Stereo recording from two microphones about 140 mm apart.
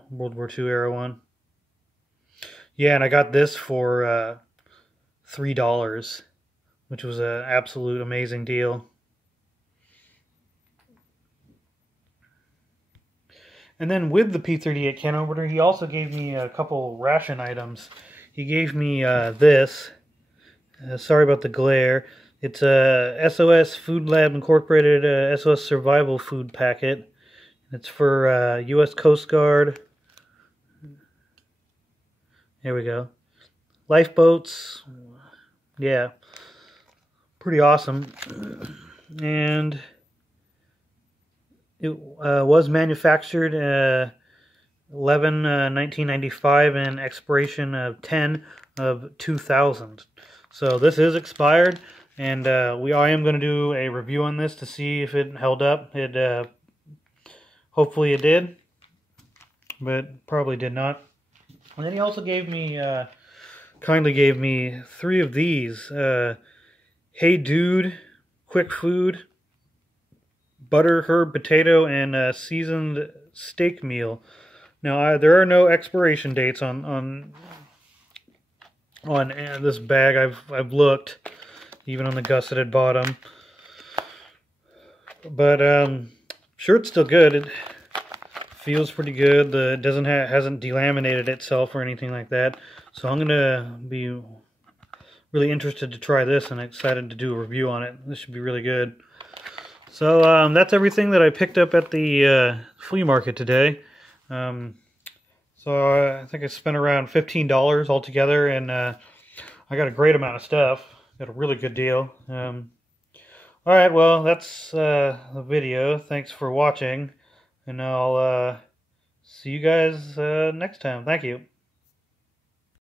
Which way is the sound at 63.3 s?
Centre (ahead or behind).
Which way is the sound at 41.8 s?
Centre (ahead or behind).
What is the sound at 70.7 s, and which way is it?
Speech, 5° left (ahead or behind).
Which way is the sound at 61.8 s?
35° right (ahead or behind).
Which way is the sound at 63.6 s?
15° left (ahead or behind).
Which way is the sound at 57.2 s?
5° left (ahead or behind).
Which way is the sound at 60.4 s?
5° right (ahead or behind).